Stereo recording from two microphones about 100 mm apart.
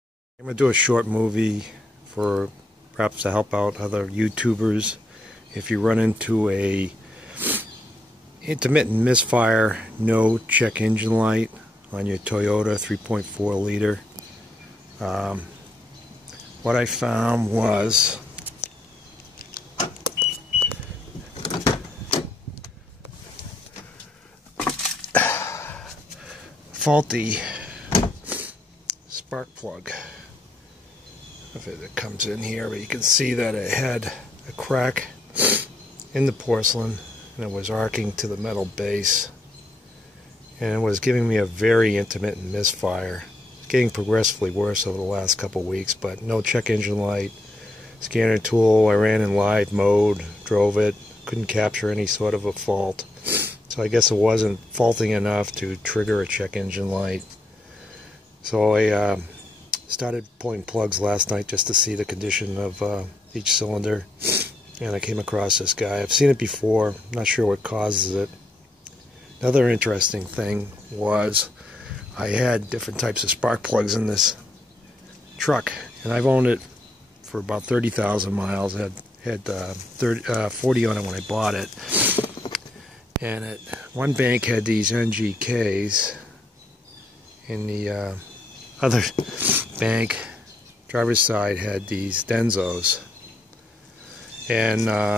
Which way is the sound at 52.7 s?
10° right (ahead or behind).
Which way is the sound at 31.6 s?
Centre (ahead or behind).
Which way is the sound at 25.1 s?
20° left (ahead or behind).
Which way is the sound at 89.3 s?
20° right (ahead or behind).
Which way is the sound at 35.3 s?
15° right (ahead or behind).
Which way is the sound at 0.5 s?
10° right (ahead or behind).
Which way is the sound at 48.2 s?
5° right (ahead or behind).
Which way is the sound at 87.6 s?
5° right (ahead or behind).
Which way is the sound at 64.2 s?
20° right (ahead or behind).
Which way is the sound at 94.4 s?
10° right (ahead or behind).